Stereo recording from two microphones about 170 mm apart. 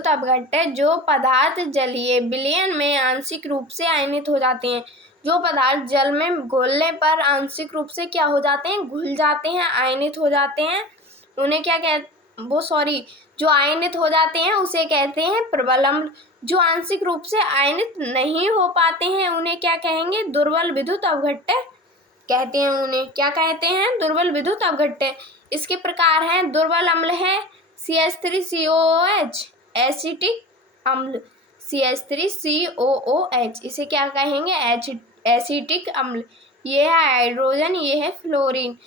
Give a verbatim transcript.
तब घटते हैं जो पदार्थ जलीय विलयन में आंशिक रूप से आयनित हो जाते हैं। जो पदार्थ जल में घोलने पर आंशिक रूप से क्या हो जाते हैं, घुल जाते हैं, आयनित हो जाते हैं, उन्हें क्या कह वो सॉरी जो आयनित हो जाते हैं उसे कहते हैं प्रबल अम्ल। जो आंशिक रूप से आयनित नहीं हो पाते हैं उन्हें क्या कहेंगे, दुर्बल विद्युत अवघट्य कहते हैं। उन्हें क्या कहते हैं, दुर्बल विद्युत अवघट्य। इसके प्रकार हैं, दुर्बल अम्ल है सी एच थ्री सी ओ ओ एच, एसिटिक अम्ल सी एच थ्री सी ओ ओ एच, इसे क्या कहेंगे, एसिटिक अम्ल। ये है हाइड्रोजन, ये है फ्लोरीन।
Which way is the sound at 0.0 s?
40° right (ahead or behind).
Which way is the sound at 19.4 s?
35° right (ahead or behind).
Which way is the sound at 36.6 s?
90° right.